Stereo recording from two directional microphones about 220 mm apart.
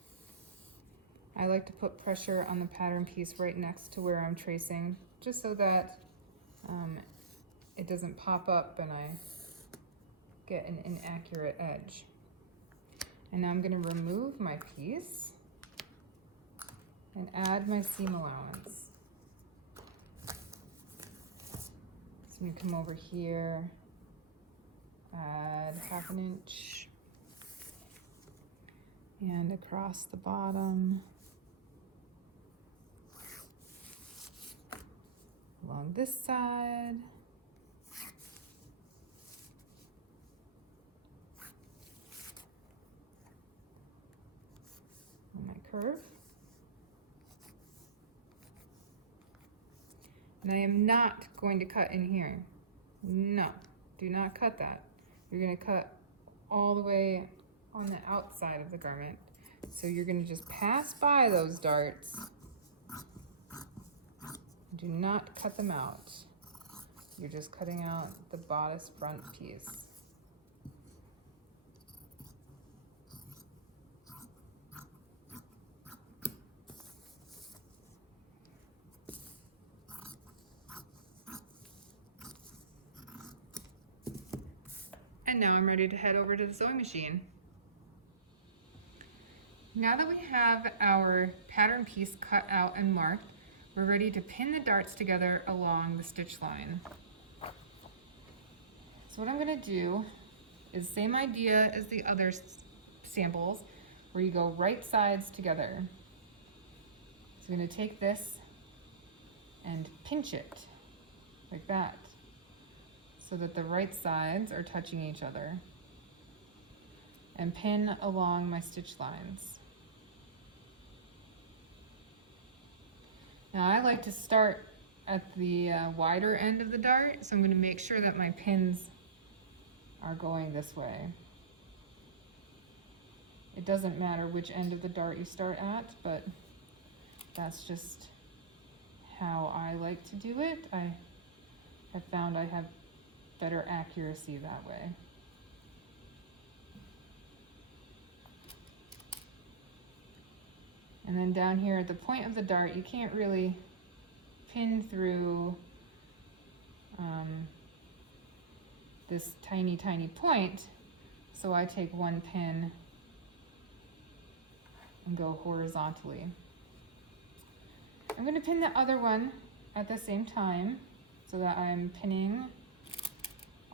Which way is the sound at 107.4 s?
35° right (ahead or behind).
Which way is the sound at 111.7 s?
25° right (ahead or behind).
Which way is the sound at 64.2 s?
15° left (ahead or behind).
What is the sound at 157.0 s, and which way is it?
A woman's voice, 30° right (ahead or behind).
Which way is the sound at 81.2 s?
5° left (ahead or behind).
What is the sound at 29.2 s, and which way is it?
Speech, 25° right (ahead or behind).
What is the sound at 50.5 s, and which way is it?
Speech, 40° right (ahead or behind).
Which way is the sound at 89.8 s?
35° right (ahead or behind).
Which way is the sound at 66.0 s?
20° right (ahead or behind).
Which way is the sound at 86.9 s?
30° right (ahead or behind).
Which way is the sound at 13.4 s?
25° right (ahead or behind).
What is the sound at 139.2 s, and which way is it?
A woman's voice, 25° right (ahead or behind).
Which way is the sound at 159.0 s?
35° right (ahead or behind).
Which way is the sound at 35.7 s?
40° right (ahead or behind).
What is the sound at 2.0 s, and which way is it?
Speech, 40° right (ahead or behind).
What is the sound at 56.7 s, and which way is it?
Speech, 25° right (ahead or behind).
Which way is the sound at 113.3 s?
35° right (ahead or behind).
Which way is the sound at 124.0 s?
35° right (ahead or behind).